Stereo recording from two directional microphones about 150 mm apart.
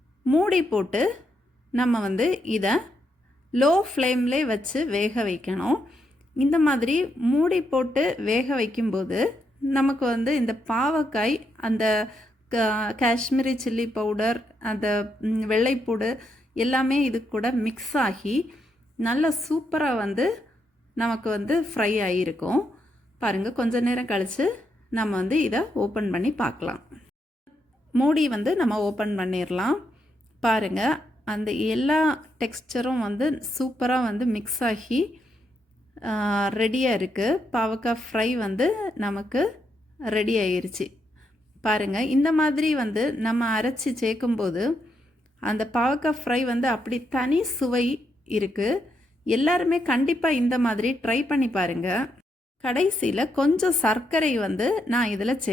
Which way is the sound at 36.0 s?
5° left (ahead or behind).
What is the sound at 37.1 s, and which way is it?
A woman's voice, 5° left (ahead or behind).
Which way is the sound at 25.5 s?
5° left (ahead or behind).